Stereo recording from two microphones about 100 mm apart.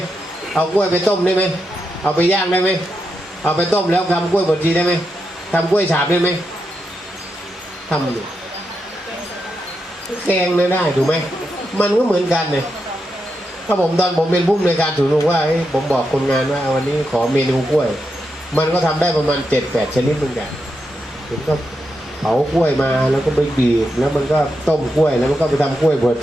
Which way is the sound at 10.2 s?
20° left (ahead or behind).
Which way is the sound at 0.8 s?
15° left (ahead or behind).